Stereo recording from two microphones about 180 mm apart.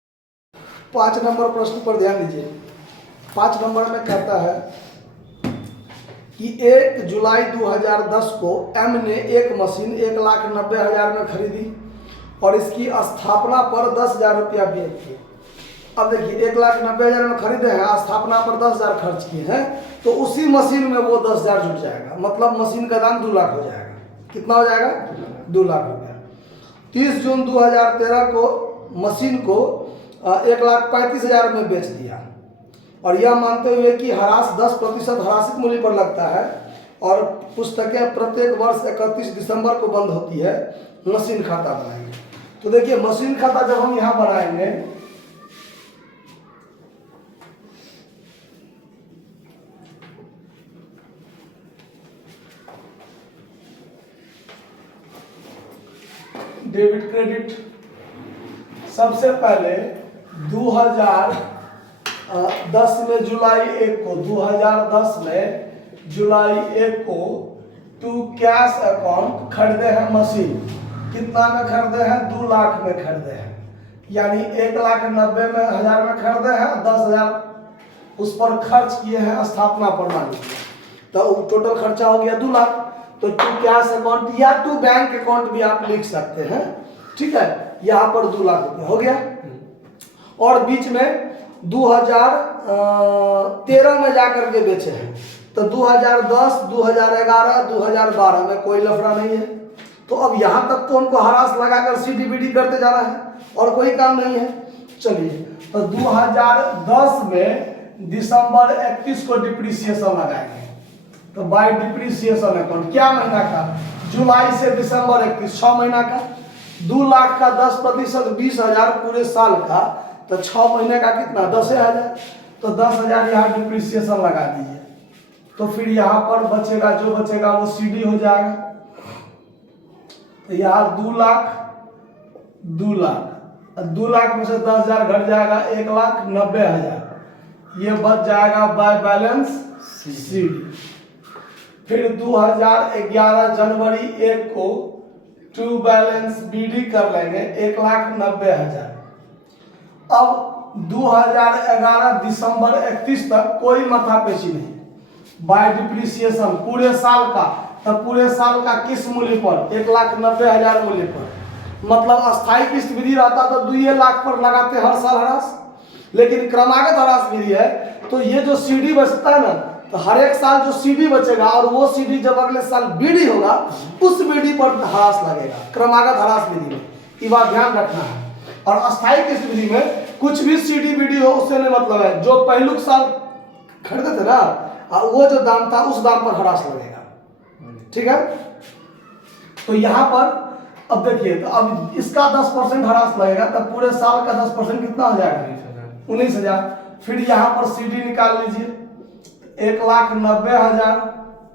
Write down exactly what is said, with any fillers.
पाँच नंबर प्रश्न पर ध्यान दीजिए। पाँच नंबर में कहता है कि एक जुलाई दो हज़ार दस को एम ने एक मशीन एक लाख नब्बे हज़ार में खरीदी और इसकी स्थापना पर दस हज़ार रुपया व्यय किए। अब देखिए एक लाख नब्बे हज़ार में खरीदे हैं, स्थापना पर दस हज़ार खर्च किए हैं, तो उसी मशीन में वो दस हज़ार जुट जाएगा, मतलब मशीन का दाम दो लाख हो जाएगा। कितना हो जाएगा? दो लाख हो गया। तीस जून दो हज़ार तेरह को मशीन को एक लाख पैंतीस हज़ार में बेच दिया और यह मानते हुए कि ह्रास दस प्रतिशत ह्रासित मूल्य पर लगता है और पुस्तकें प्रत्येक वर्ष इकतीस दिसंबर को बंद होती है, मशीन खाता बनाएंगे। तो देखिए मशीन खाता जब हम यहाँ बनाएंगे डेबिट क्रेडिट, सबसे पहले दो हज़ार दस में जुलाई एक को दो हज़ार दस में जुलाई एक को टू कैश अकाउंट खरीदे हैं मशीन। कितना में खरीदे हैं? दो लाख में खरीदे हैं, यानी एक लाख नब्बे में हजार में खरीदे हैं, दस हजार उस पर खर्च किए हैं स्थापना पर मान लीजिए, तो टोटल खर्चा हो गया दो लाख। तो टू कैश अकाउंट या टू बैंक अकाउंट भी आप लिख सकते हैं, ठीक है। यहाँ पर दो लाख रुपया हो गया और बीच में दो हज़ार तेरह में जाकर के बेचे हैं, तो दो हज़ार दस, दो हज़ार ग्यारह, दो हज़ार बारह में कोई लफड़ा नहीं है। तो अब यहाँ तक तो हमको हरास लगाकर सीडीबीडी करते जाना है और कोई काम नहीं है। चलिए, तो दो हज़ार दस में दिसंबर इकतीस को डिप्रिसिएशन लगाएंगे, तो बाय डिप्रिसिएशन अकाउंट क्या महीना का? जुलाई से दिसंबर इकतीस, छह महीना का। दो लाख का दस प्रतिशत बीस हजार पूरे साल का, तो छह महीने का कितना? दस हजार। तो दस हजार यहाँ डिप्रिसिएशन लगा दीजिए, तो फिर यहाँ पर बचेगा, जो बचेगा वो सीडी हो जाएगा। तो यहाँ दो लाख दो लाख दो लाख में से दस हजार घट जाएगा, एक लाख नब्बे हजार, ये बच जाएगा बाय बैलेंस सीडी। फिर दो हज़ार ग्यारह जनवरी एक को टू बैलेंस बीडी कर लेंगे, एक लाख नब्बे हजार। अब दो हज़ार ग्यारह दिसंबर इकतीस तक कोई माथापेची नहीं, बाय डिप्रिसिएशन पूरे साल का, तो पूरे साल का किस मूल्य पर? एक लाख नब्बे हजार मूल्य पर। मतलब अस्थायी किस्त विधि रहता तो दो लाख पर लगाते हर साल ह्रास, लेकिन क्रमागत ह्रास विधि है, तो ये जो सीडी बचता है ना, तो हर एक साल जो सीडी बचेगा और वो सीडी जब अगले साल बीडी होगा उस बीडी पर ह्रास लगेगा, क्रमागत ह्रास विधि में। ये बात ध्यान रखना है। और अस्थायी किस्त विधि में कुछ भी सीडी बीडी हो उससे नहीं मतलब है, जो पहलुक साल खरीदे थे ना, वो जो दाम था उस दाम पर ह्रास लगेगा, ठीक है। तो यहाँ पर अब देखिए, तो अब इसका दस परसेंट ह्रास लगेगा, तब पूरे साल का दस परसेंट कितना हो जाएगा? उन्नीस हजार। फिर यहाँ पर सीडी निकाल लीजिए, एक लाख नब्बे हजार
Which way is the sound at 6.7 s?
25° left (ahead or behind).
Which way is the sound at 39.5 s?
30° left (ahead or behind).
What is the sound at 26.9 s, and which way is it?
A man's voice, 30° left (ahead or behind).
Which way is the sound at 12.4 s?
30° left (ahead or behind).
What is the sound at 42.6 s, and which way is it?
Speech, 35° left (ahead or behind).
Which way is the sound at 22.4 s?
30° left (ahead or behind).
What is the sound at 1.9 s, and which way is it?
Speech, 25° left (ahead or behind).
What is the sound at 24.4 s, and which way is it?
A man's voice, 25° left (ahead or behind).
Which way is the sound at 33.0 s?
30° left (ahead or behind).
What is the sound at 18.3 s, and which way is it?
Speech, 25° left (ahead or behind).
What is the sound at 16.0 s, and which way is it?
Speech, 25° left (ahead or behind).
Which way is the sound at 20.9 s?
25° left (ahead or behind).